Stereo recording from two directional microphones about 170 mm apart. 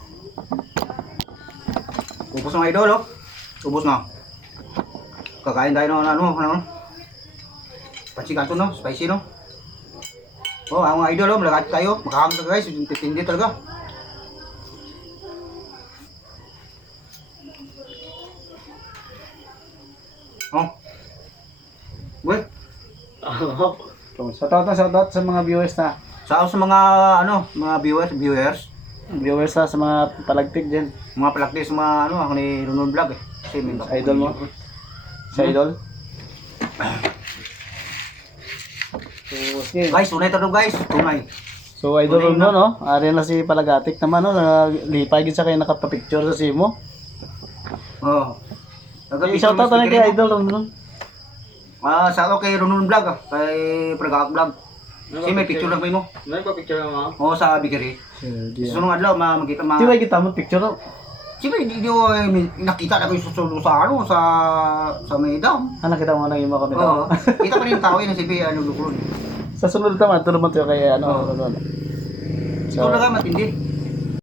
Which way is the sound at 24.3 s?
15° right (ahead or behind).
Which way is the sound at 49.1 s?
5° right (ahead or behind).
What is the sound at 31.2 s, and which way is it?
Speech, centre (ahead or behind).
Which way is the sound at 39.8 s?
5° right (ahead or behind).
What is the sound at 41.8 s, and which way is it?
Speech, 15° right (ahead or behind).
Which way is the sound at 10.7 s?
5° right (ahead or behind).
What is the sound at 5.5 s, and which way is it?
Speech, 5° left (ahead or behind).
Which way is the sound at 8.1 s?
5° right (ahead or behind).